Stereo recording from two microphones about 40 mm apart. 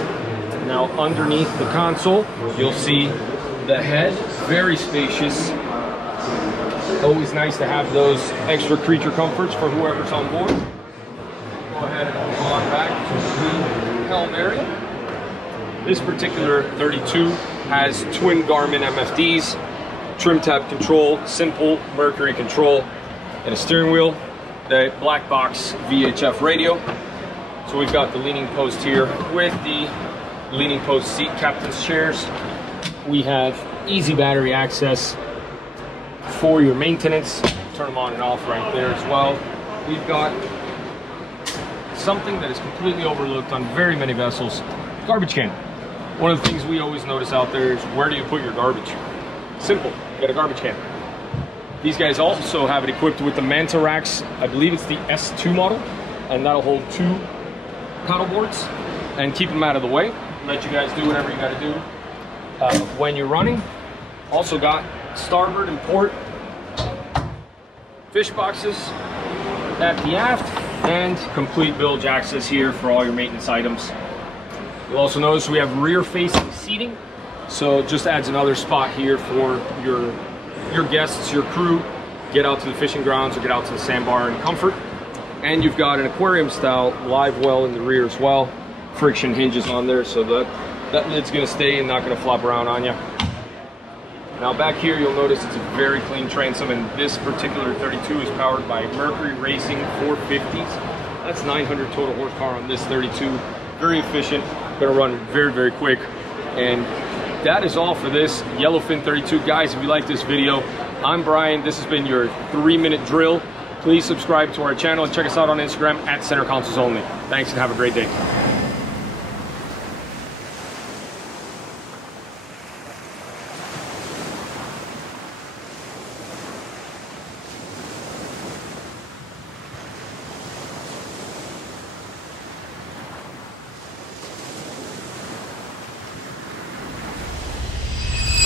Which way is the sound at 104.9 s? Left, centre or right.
Right.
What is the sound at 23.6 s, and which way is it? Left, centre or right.
Speech, right.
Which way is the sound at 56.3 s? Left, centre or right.
Right.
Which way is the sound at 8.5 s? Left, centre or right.
Right.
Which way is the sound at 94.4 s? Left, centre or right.
Right.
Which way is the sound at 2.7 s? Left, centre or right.
Centre.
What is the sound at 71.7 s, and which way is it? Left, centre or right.
Speech, right.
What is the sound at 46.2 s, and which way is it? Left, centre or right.
Speech, centre.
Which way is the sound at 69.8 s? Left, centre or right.
Centre.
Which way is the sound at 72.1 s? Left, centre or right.
Centre.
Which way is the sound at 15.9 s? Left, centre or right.
Right.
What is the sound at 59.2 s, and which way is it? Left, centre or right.
Speech, centre.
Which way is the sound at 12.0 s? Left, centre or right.
Right.